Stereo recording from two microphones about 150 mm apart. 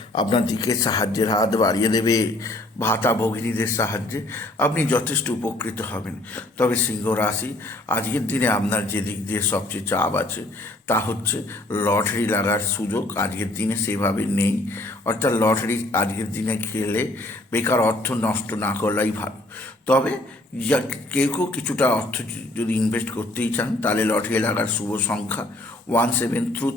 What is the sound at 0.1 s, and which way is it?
A man's voice, 35° left (ahead or behind).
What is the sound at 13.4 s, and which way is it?
Speech, 15° left (ahead or behind).